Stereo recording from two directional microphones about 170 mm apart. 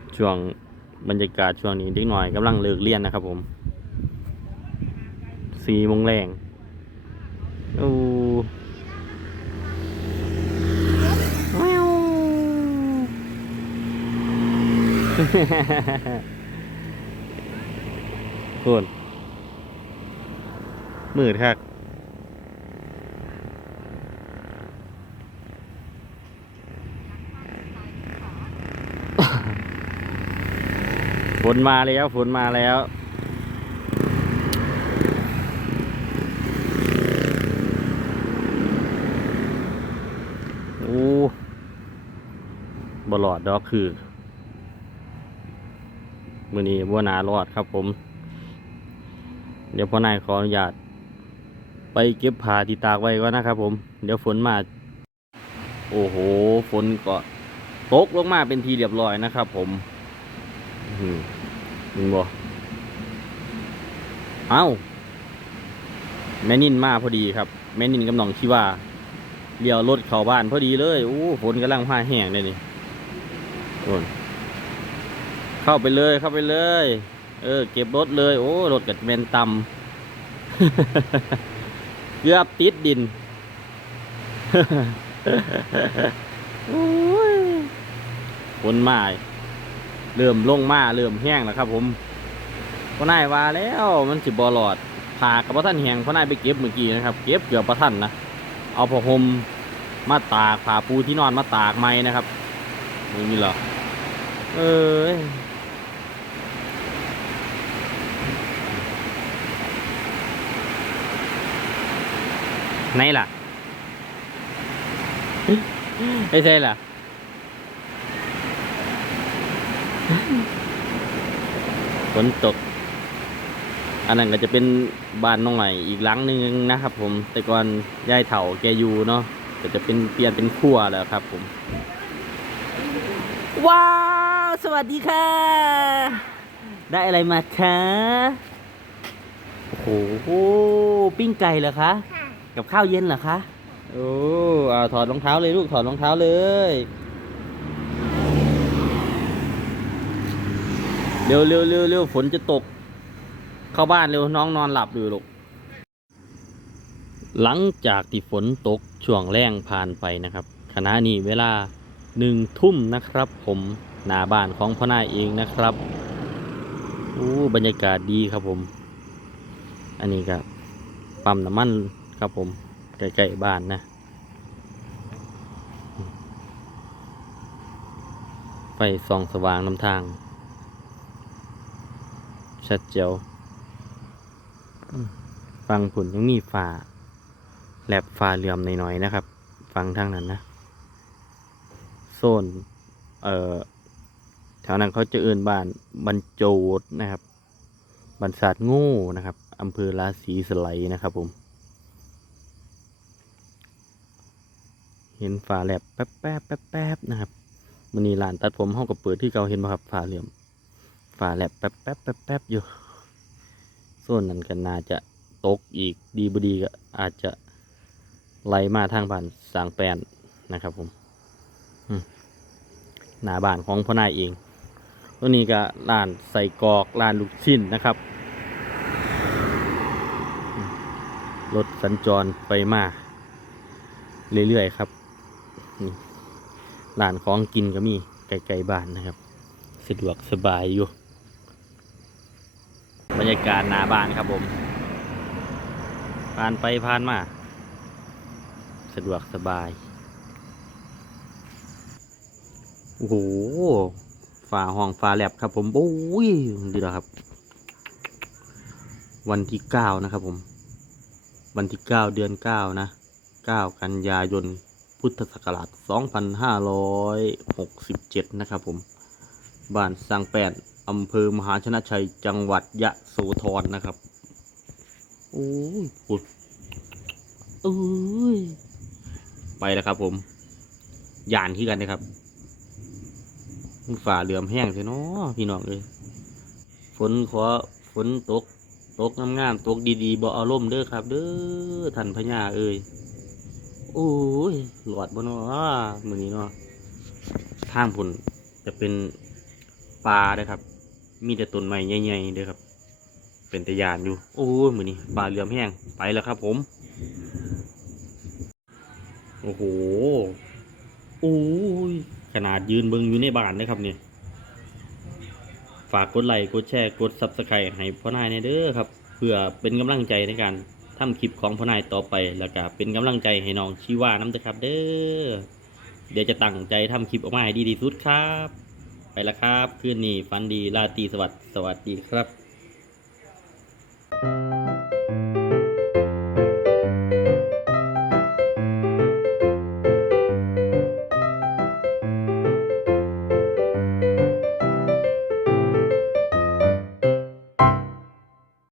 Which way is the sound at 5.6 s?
15° right (ahead or behind).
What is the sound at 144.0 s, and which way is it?
Insect, 20° right (ahead or behind).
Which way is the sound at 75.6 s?
20° right (ahead or behind).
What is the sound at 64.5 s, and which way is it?
Speech, 15° right (ahead or behind).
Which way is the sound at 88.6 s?
25° right (ahead or behind).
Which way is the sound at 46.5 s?
15° right (ahead or behind).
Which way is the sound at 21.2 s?
10° right (ahead or behind).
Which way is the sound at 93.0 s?
15° right (ahead or behind).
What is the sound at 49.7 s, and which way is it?
Speech, 15° right (ahead or behind).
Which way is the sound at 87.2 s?
20° right (ahead or behind).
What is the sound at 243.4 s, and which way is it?
Speech, 5° right (ahead or behind).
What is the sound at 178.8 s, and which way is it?
Speech, 25° right (ahead or behind).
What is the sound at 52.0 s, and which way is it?
Speech, 25° right (ahead or behind).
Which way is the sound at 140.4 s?
10° right (ahead or behind).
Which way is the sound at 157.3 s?
25° right (ahead or behind).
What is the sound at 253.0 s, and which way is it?
Speech, 20° right (ahead or behind).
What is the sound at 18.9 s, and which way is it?
Vehicle, 40° right (ahead or behind).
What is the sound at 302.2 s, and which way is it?
Speech, 10° right (ahead or behind).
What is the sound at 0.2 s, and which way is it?
Speech, 10° right (ahead or behind).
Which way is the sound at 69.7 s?
20° right (ahead or behind).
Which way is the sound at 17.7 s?
40° right (ahead or behind).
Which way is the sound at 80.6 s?
20° right (ahead or behind).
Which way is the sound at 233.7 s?
15° right (ahead or behind).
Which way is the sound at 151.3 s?
15° right (ahead or behind).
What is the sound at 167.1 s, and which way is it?
Speech, 25° right (ahead or behind).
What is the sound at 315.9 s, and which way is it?
Speech, 45° right (ahead or behind).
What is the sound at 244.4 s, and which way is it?
Vehicle, 80° right.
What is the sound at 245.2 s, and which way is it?
Vehicle, 35° right (ahead or behind).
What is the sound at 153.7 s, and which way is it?
Insect, 20° right (ahead or behind).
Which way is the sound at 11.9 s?
90° right.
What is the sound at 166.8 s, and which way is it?
Insect, 15° right (ahead or behind).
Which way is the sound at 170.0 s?
25° right (ahead or behind).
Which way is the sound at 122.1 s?
20° right (ahead or behind).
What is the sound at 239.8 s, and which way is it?
Speech, 40° right (ahead or behind).